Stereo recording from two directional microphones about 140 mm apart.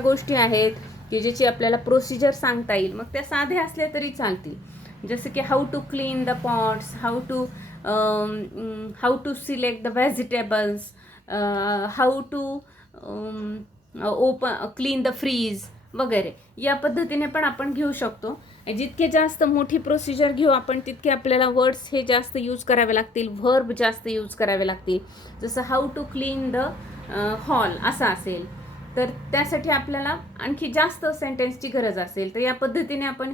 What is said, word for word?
गोष्टी आहेत की ज्याची आपल्याला प्रोसिजर सांगता येईल, मग त्या साध्या असल्या तरी चालतील. जसं की how to clean the pots, how to how to select the vegetables, how to open clean the fridge वगैरे, या पद्धतीने पण आपण घेऊ शकतो. जितके जास्त मोठी प्रोसिजर घेऊ आपण तितके आपल्याला वर्ड्स हे जास्त यूज करावे लागतील, व्हर्ब जास्त यूज करावे लागतील. जसं how to clean the hall असं असेल तर त्यासाठी आपल्याला आणखी जास्त सेंटेन्सची गरज असेल. तर या पद्धतीने आपण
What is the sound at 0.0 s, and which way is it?
A woman's voice, 20° left (ahead or behind).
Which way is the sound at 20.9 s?
55° left (ahead or behind).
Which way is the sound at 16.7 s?
15° left (ahead or behind).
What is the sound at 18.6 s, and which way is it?
A woman's voice, 50° left (ahead or behind).